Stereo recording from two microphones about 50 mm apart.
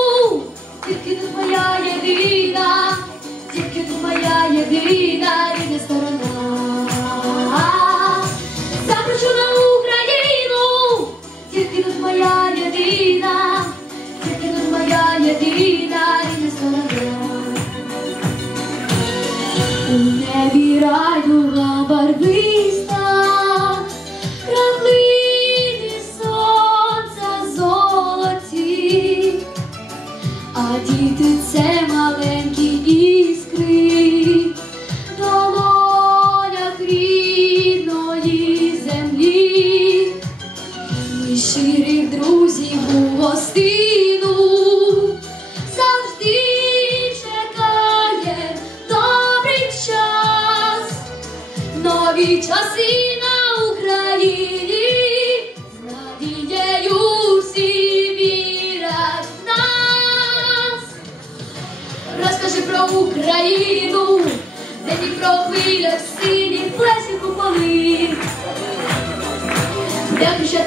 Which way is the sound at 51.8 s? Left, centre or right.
Centre.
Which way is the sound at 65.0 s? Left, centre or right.
Centre.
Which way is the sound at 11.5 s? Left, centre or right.
Centre.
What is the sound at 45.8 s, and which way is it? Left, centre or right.
Music, centre.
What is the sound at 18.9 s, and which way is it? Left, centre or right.
Music, centre.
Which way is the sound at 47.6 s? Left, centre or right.
Centre.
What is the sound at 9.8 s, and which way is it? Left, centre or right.
Child singing, centre.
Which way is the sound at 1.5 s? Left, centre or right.
Left.